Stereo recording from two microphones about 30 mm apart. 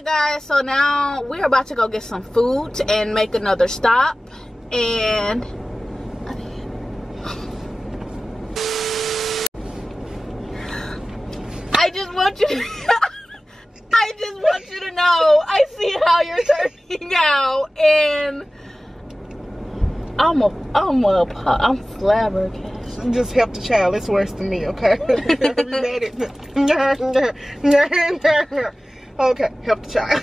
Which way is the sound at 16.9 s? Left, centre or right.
Centre.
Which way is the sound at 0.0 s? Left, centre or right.
Centre.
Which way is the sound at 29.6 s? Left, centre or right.
Centre.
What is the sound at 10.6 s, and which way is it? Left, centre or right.
Gasp, centre.